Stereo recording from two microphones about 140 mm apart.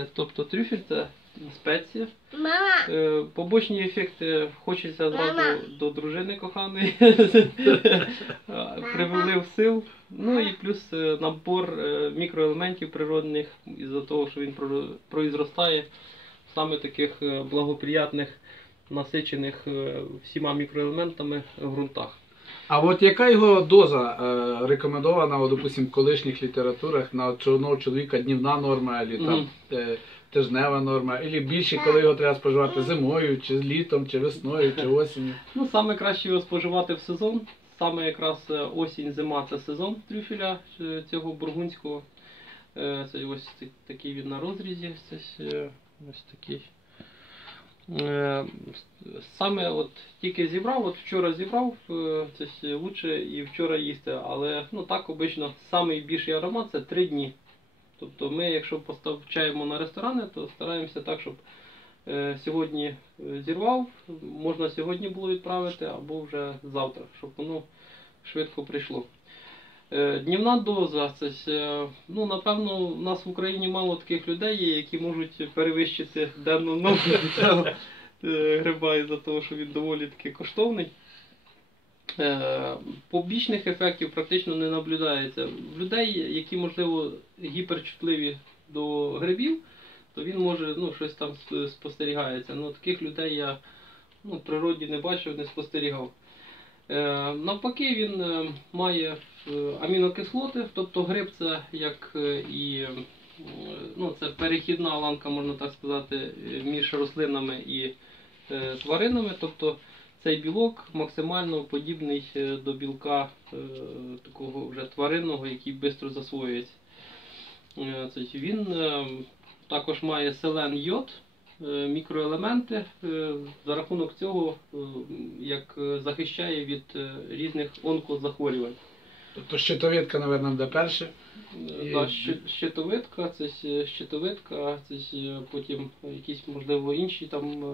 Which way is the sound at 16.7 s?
70° right (ahead or behind).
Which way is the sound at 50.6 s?
15° right (ahead or behind).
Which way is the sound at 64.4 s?
20° right (ahead or behind).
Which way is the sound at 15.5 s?
40° right (ahead or behind).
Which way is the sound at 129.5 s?
5° left (ahead or behind).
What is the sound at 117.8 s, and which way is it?
Speech, 5° right (ahead or behind).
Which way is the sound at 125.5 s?
15° right (ahead or behind).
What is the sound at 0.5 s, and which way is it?
Speech, 20° right (ahead or behind).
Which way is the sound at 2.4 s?
5° right (ahead or behind).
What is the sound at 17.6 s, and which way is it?
Speech, 90° right.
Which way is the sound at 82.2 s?
20° right (ahead or behind).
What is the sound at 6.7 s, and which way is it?
Speech, 15° right (ahead or behind).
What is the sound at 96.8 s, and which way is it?
Speech, 20° right (ahead or behind).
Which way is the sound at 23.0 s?
15° left (ahead or behind).